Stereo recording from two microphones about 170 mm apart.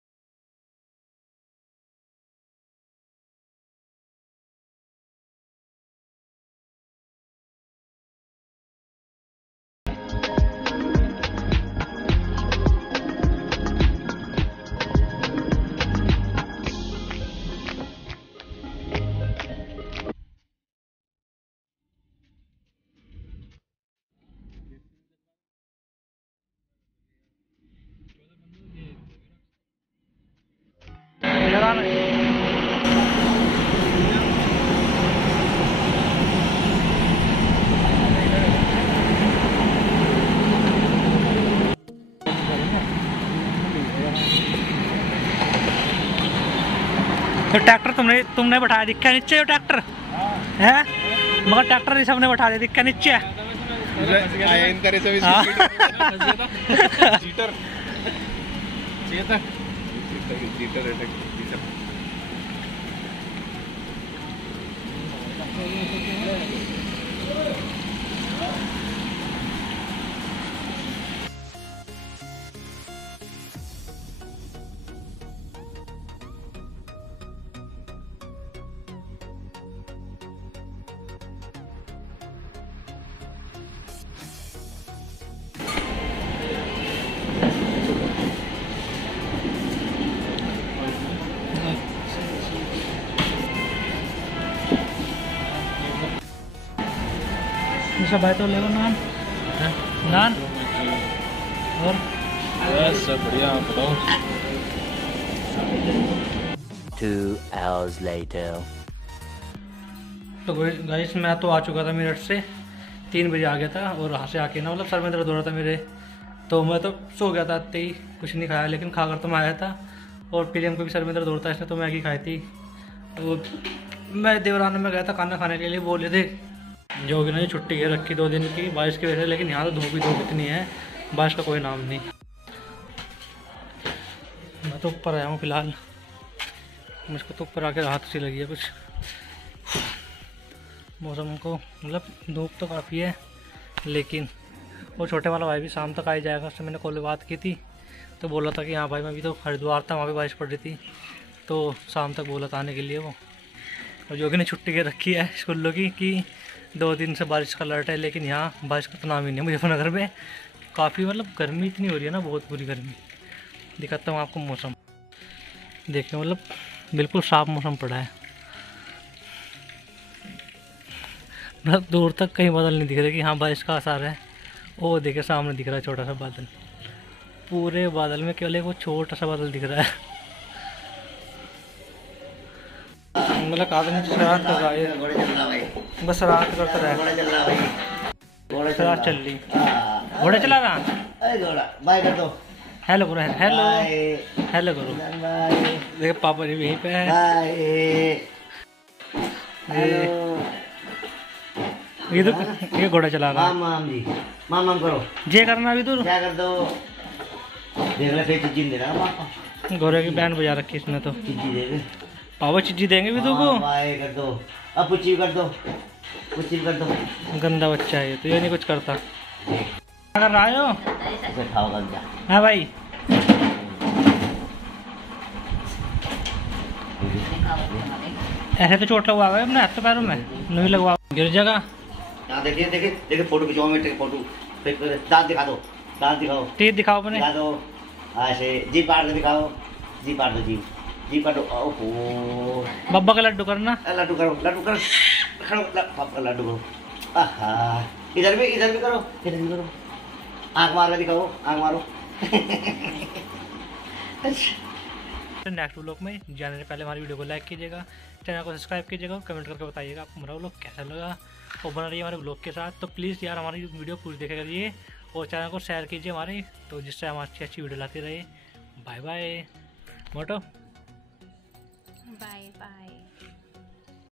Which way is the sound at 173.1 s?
5° left (ahead or behind).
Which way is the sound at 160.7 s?
Centre (ahead or behind).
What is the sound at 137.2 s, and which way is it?
Speech, centre (ahead or behind).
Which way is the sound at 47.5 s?
5° right (ahead or behind).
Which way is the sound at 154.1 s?
Centre (ahead or behind).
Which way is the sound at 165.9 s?
Centre (ahead or behind).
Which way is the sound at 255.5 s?
Centre (ahead or behind).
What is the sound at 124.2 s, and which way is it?
A man's voice, 5° left (ahead or behind).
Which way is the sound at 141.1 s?
Centre (ahead or behind).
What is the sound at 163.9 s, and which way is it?
Speech, 5° left (ahead or behind).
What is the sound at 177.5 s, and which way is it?
Speech, 15° left (ahead or behind).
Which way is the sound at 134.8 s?
Centre (ahead or behind).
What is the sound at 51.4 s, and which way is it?
Speech, 35° right (ahead or behind).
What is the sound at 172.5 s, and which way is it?
Speech, 20° left (ahead or behind).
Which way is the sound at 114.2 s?
5° left (ahead or behind).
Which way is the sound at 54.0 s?
80° right.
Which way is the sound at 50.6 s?
20° right (ahead or behind).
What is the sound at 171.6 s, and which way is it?
Speech, 10° left (ahead or behind).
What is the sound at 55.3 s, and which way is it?
Speech, 15° right (ahead or behind).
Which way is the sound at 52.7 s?
5° right (ahead or behind).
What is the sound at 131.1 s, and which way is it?
A man's voice, centre (ahead or behind).